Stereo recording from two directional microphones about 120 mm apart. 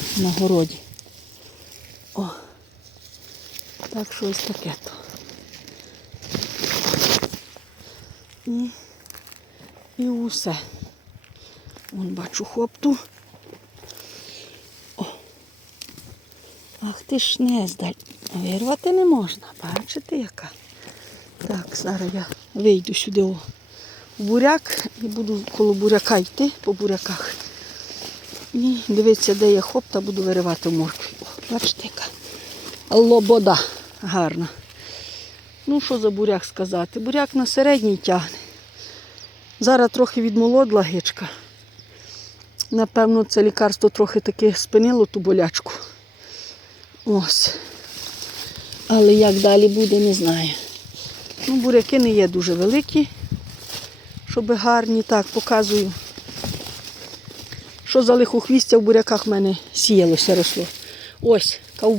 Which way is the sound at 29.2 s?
10° left (ahead or behind).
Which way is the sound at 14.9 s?
75° left (ahead or behind).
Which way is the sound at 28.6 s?
25° left (ahead or behind).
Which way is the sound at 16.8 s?
85° left.